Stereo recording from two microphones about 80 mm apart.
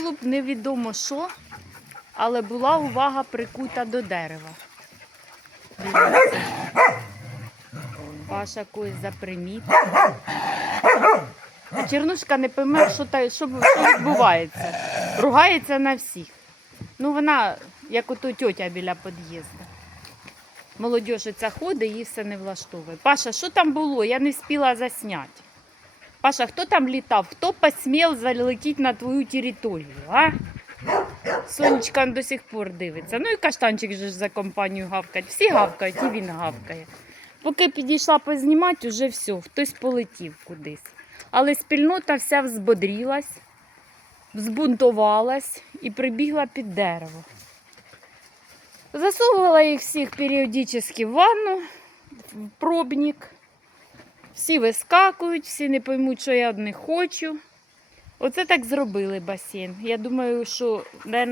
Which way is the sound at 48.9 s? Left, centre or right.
Right.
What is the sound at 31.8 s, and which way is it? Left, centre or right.
Speech, centre.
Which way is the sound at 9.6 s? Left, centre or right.
Centre.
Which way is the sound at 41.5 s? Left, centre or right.
Right.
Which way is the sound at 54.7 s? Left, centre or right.
Centre.